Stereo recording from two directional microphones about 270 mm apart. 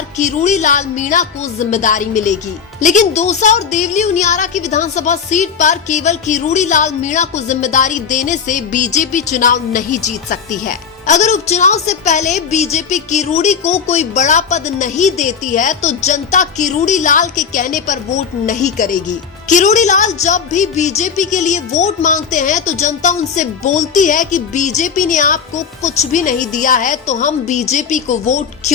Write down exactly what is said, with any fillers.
किरोड़ी लाल मीणा को जिम्मेदारी मिलेगी। लेकिन दौसा और देवली उनियारा की विधानसभा सीट पर केवल किरोड़ी लाल मीणा को जिम्मेदारी देने से बीजेपी चुनाव नहीं जीत सकती है। अगर उपचुनाव से पहले बीजेपी किरोड़ी को कोई बड़ा पद नहीं देती है तो जनता किरोड़ी लाल के कहने पर वोट नहीं करेगी। किरोड़ी लाल जब भी बीजेपी के लिए वोट मांगते हैं तो जनता उनसे बोलती है कि बीजेपी ने आपको कुछ भी नहीं दिया है तो हम बीजेपी को वोट क्यों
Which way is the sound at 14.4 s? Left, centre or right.
Left.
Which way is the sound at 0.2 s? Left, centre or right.
Left.